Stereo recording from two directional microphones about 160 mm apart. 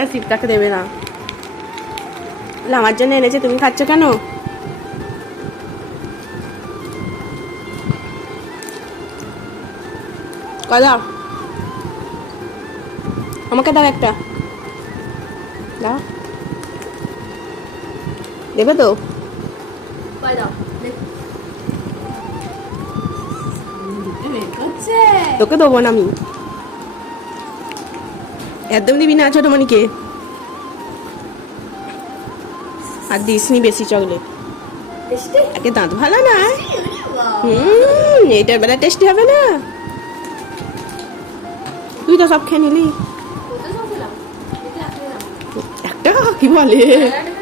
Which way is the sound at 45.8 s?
50° right (ahead or behind).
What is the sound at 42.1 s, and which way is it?
Speech, 35° right (ahead or behind).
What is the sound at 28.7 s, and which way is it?
A woman's voice, 75° left (ahead or behind).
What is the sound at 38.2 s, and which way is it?
Speech, 55° left (ahead or behind).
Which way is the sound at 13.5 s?
30° left (ahead or behind).